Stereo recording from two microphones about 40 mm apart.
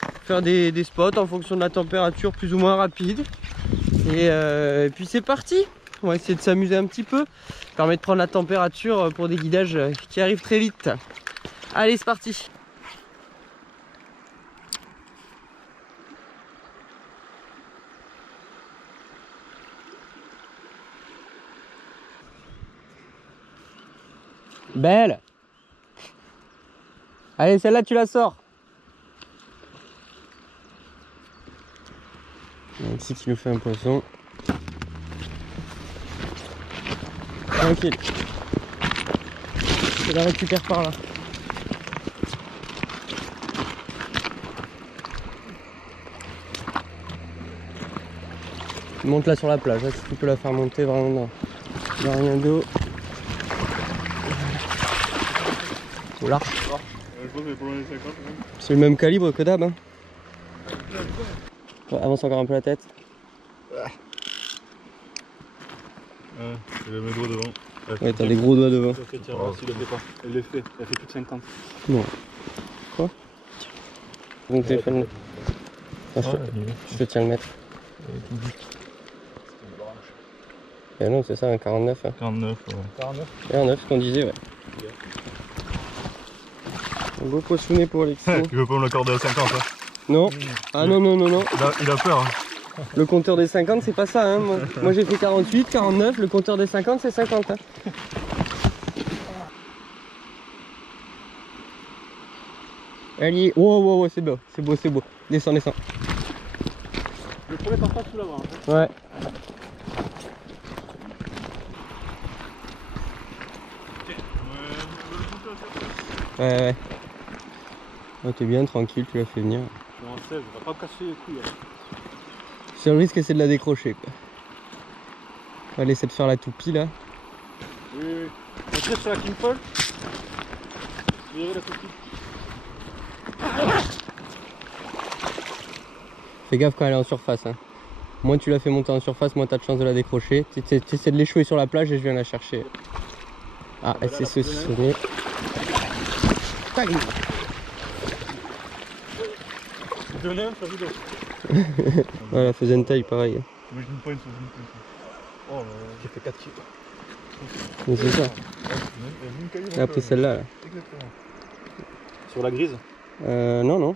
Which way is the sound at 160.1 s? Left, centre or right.
Centre.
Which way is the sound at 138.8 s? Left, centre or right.
Right.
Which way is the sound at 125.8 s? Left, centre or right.
Right.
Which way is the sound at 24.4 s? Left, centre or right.
Left.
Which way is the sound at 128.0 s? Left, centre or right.
Left.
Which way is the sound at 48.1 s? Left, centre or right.
Left.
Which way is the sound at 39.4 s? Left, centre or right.
Centre.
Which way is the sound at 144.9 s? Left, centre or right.
Left.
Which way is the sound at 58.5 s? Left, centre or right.
Centre.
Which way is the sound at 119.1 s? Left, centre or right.
Left.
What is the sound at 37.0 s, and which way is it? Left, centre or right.
Boat, centre.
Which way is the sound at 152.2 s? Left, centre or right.
Centre.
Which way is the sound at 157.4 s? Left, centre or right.
Left.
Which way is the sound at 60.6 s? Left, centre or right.
Left.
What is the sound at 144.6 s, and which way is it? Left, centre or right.
Speech, left.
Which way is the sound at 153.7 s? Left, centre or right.
Left.